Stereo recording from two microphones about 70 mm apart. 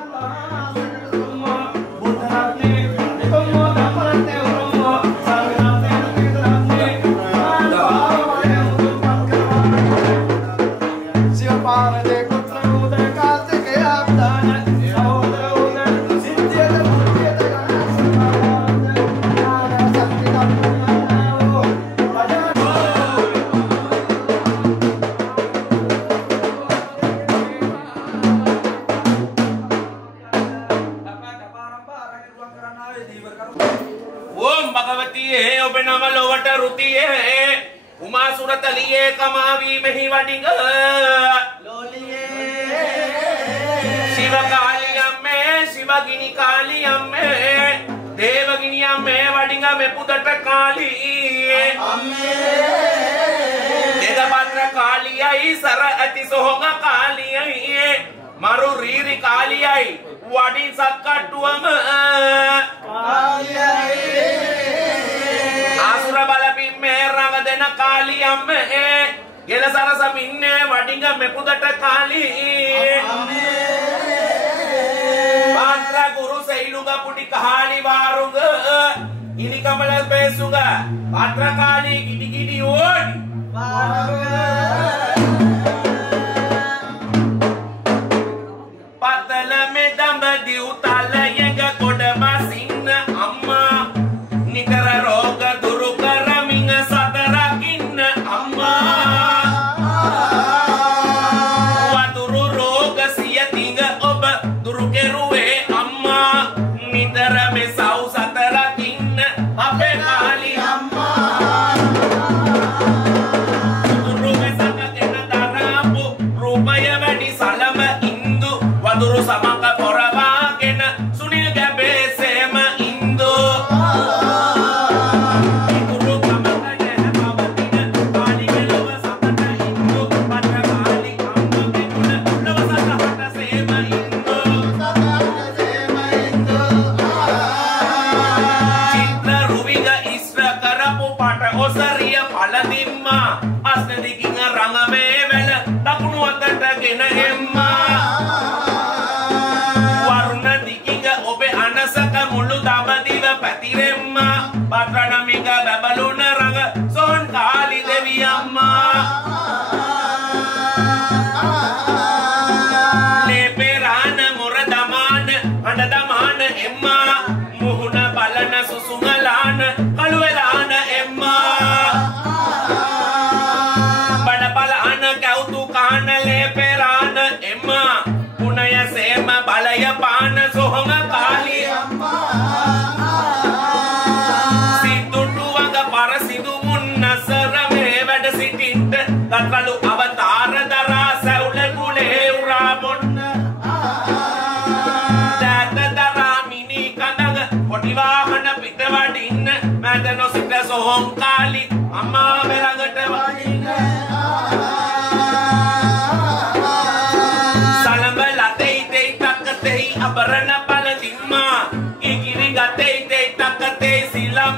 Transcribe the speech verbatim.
Abarana pala dimma, ikiri gatei tei takate silam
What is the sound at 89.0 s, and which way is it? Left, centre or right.
Music, centre.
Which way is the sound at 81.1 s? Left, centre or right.
Left.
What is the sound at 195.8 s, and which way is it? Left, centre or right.
Music, centre.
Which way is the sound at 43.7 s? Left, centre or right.
Centre.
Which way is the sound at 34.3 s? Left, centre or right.
Centre.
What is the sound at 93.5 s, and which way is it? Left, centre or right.
Music, left.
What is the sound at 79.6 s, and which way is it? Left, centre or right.
Music, left.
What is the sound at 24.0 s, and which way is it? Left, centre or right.
Music, right.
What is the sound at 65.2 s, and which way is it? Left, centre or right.
Chant, centre.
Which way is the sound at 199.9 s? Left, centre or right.
Centre.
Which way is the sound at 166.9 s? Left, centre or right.
Centre.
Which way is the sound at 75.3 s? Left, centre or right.
Left.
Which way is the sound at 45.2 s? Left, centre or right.
Left.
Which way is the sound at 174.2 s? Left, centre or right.
Centre.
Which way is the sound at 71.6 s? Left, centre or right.
Left.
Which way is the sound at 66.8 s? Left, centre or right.
Centre.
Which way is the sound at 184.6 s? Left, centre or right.
Centre.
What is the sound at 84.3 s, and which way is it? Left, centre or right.
Music, centre.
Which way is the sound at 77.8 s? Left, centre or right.
Left.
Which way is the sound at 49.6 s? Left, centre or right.
Centre.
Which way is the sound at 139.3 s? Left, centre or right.
Centre.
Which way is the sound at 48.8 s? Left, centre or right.
Centre.